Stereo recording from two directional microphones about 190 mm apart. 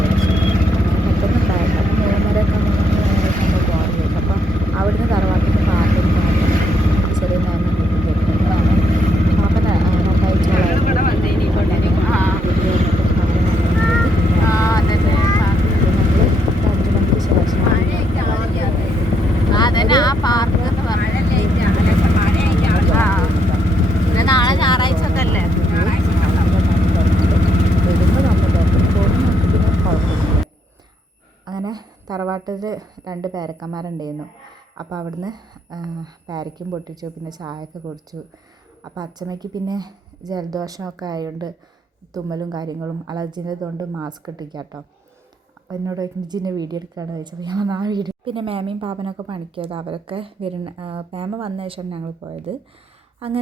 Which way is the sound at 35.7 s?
20° right (ahead or behind).